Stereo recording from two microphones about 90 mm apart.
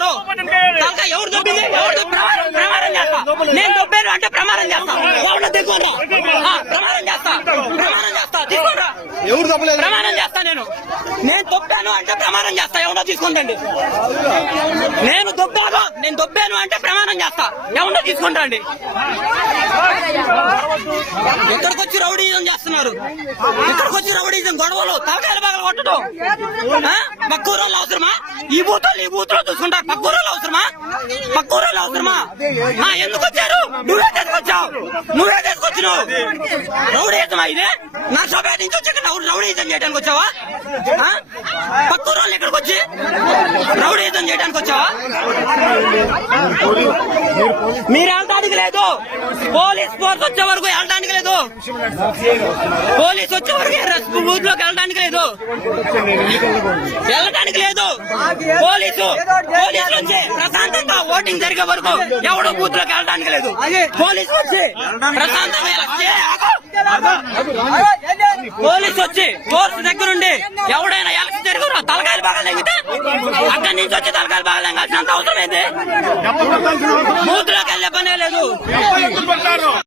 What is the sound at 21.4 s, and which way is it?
A man's voice, 35° right (ahead or behind).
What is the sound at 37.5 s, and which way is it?
Speech, 20° right (ahead or behind).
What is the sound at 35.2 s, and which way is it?
A man's voice, 30° right (ahead or behind).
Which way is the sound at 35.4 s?
20° right (ahead or behind).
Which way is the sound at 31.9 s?
45° right (ahead or behind).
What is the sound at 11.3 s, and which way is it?
Speech, 35° right (ahead or behind).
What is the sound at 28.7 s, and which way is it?
A man's voice, 30° right (ahead or behind).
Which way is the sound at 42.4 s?
20° right (ahead or behind).